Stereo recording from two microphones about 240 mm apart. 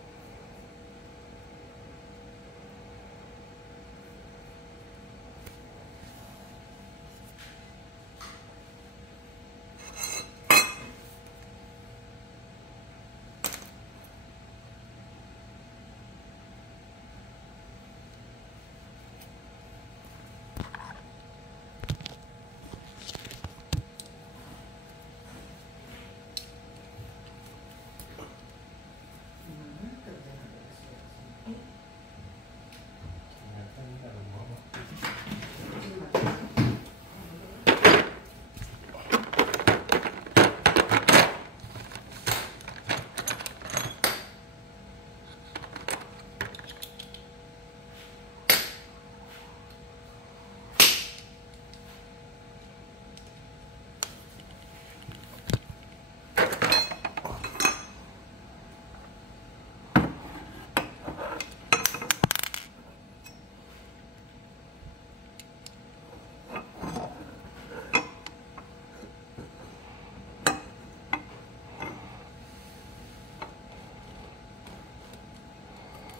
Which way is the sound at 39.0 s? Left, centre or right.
Right.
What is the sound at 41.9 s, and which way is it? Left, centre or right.
Mechanisms, right.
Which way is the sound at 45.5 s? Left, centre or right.
Right.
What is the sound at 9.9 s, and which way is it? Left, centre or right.
Cutlery, right.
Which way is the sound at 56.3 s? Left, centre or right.
Right.